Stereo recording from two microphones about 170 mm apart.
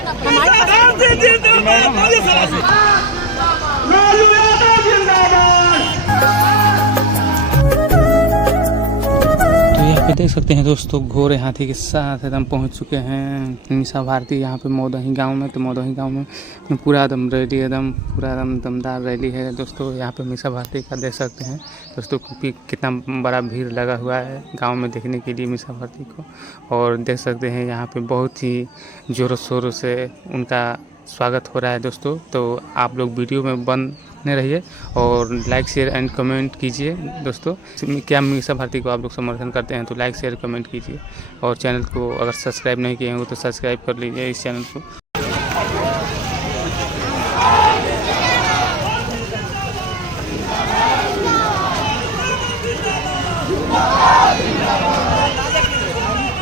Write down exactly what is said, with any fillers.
पे देख सकते हैं दोस्तों, घोड़े हाथी के साथ एकदम पहुंच चुके हैं निशा भारती यहाँ पे मौदही गांव में। तो मौदही गांव में पूरा एकदम रैली एकदम पूरा एकदम दमदार रैली है दोस्तों। यहाँ पे निशा भारती का देख सकते हैं दोस्तों कितना बड़ा भीड़ लगा हुआ है गांव में देखने के लिए निशा भारती को। और देख सकते हैं यहाँ पे बहुत ही ज़ोरों शोरों से उनका स्वागत हो रहा है दोस्तों। तो आप लोग वीडियो में बने रहिए और लाइक शेयर एंड कमेंट कीजिए दोस्तों। क्या निशा भारती को आप लोग समर्थन करते हैं तो लाइक शेयर कमेंट कीजिए। और चैनल को अगर सब्सक्राइब नहीं किए होंगे तो सब्सक्राइब कर लीजिए इस चैनल को।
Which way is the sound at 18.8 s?
15° right (ahead or behind).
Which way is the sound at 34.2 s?
15° right (ahead or behind).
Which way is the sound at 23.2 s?
15° right (ahead or behind).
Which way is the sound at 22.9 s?
5° right (ahead or behind).